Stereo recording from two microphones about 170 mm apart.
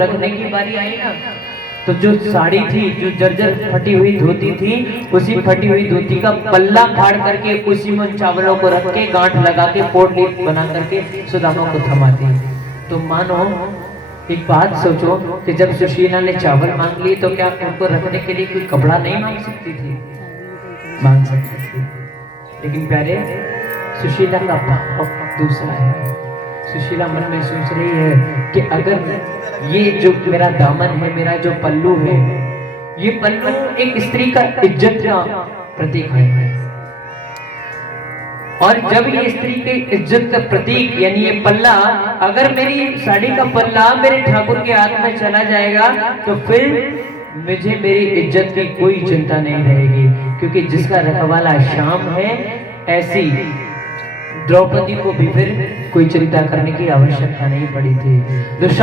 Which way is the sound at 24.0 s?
15° right (ahead or behind).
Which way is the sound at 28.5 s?
15° right (ahead or behind).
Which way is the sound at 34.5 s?
15° right (ahead or behind).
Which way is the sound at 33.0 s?
15° right (ahead or behind).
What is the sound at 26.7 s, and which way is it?
Speech, 15° right (ahead or behind).